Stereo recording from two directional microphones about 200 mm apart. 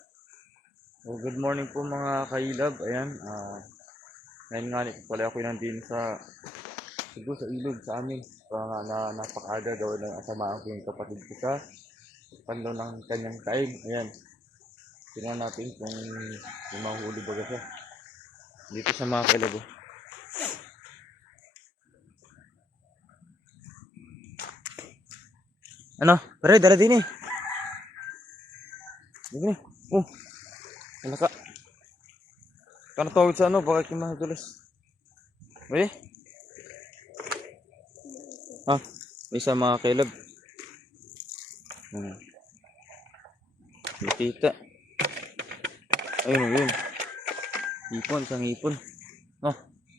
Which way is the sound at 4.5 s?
15° right (ahead or behind).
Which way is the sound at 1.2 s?
10° right (ahead or behind).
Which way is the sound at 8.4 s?
15° right (ahead or behind).